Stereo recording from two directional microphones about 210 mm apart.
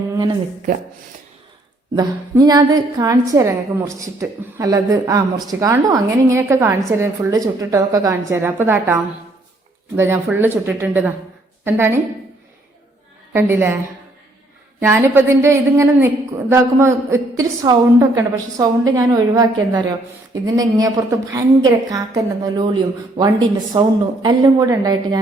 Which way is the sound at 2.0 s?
20° right (ahead or behind).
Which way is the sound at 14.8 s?
10° right (ahead or behind).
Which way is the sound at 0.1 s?
20° right (ahead or behind).